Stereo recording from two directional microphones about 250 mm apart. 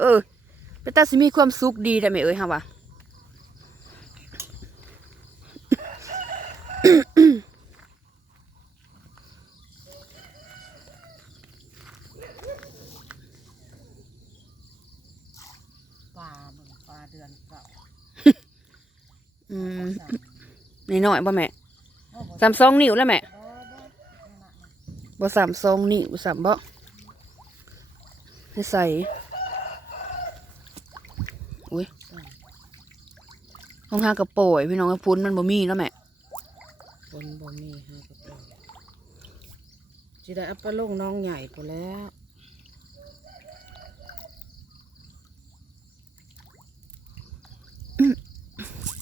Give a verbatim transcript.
เออเป็นตาสิมีความสุขดีได้ไหมเอ้ยฮะวะปลาปลาเดือนเก่าอืมนี่หน่อยบ่แม่สามสองนิ้วแล้วแม่บ่สามสองนิ้วสามบ่ให้ใส่อุ้ยห้องห้างกระโปยพี่น้องกระพุ้นมันบ่มีแล้วแม่พุ้นบ่มีห้างกระโปยจีได้อัปปะลงน้องใหญ่พอแล้ว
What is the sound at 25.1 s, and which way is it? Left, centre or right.
Speech, centre.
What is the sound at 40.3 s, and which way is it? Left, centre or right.
Speech, right.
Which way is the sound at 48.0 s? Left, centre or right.
Centre.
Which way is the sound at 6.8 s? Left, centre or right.
Centre.